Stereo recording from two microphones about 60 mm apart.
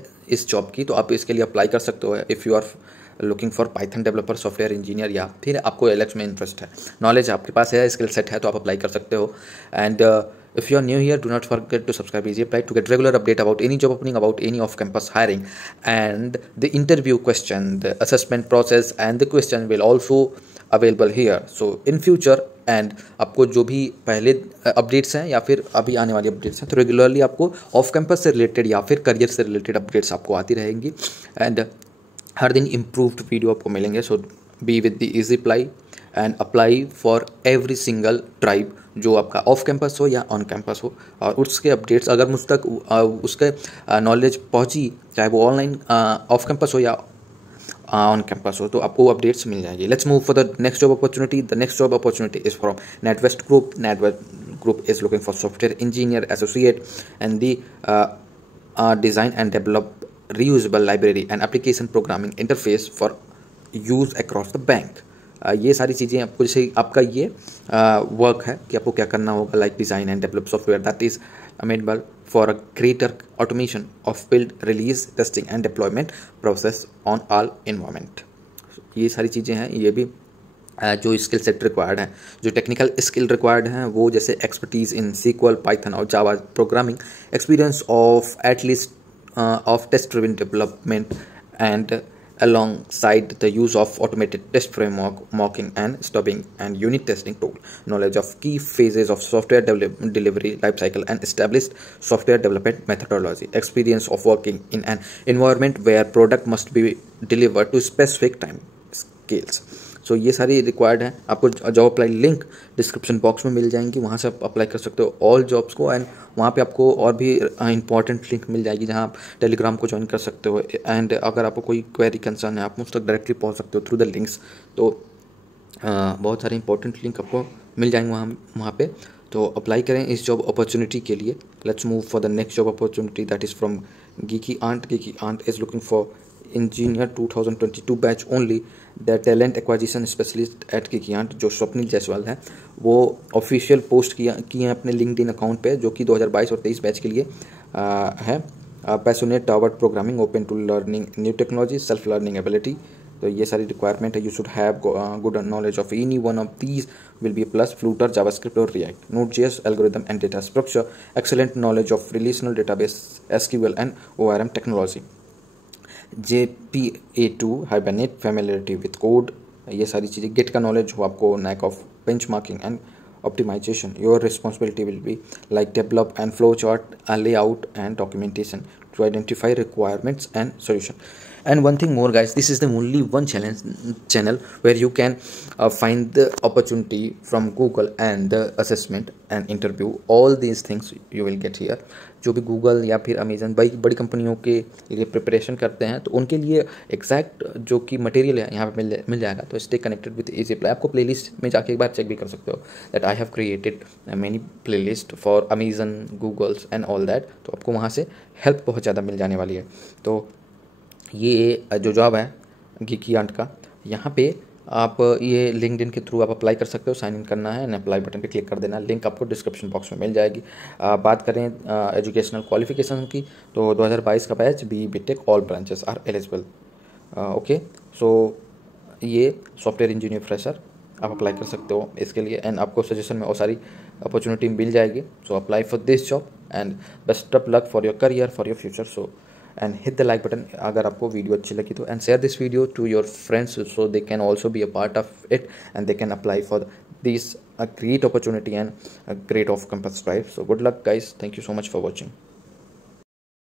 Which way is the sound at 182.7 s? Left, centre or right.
Right.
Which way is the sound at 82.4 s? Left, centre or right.
Centre.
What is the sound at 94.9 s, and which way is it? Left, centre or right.
Speech, right.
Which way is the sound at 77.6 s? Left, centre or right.
Centre.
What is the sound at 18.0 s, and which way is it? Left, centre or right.
Speech, centre.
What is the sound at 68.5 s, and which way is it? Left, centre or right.
Speech, right.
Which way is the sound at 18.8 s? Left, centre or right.
Right.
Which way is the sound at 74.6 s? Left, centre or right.
Right.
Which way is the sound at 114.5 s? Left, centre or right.
Centre.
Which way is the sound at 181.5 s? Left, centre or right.
Centre.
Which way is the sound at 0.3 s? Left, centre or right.
Right.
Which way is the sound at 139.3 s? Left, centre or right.
Right.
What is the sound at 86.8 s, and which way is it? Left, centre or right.
Speech, right.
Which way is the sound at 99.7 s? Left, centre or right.
Right.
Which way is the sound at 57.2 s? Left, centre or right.
Centre.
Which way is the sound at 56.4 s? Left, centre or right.
Right.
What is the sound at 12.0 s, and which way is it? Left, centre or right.
Speech, right.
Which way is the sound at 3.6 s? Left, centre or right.
Centre.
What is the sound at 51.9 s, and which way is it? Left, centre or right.
A man's voice, right.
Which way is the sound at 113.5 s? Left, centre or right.
Right.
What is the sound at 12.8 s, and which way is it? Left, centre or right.
Speech, centre.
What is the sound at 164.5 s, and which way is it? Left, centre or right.
Speech, centre.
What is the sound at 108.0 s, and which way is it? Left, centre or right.
Speech, right.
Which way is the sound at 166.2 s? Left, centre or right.
Right.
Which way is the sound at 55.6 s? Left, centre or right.
Right.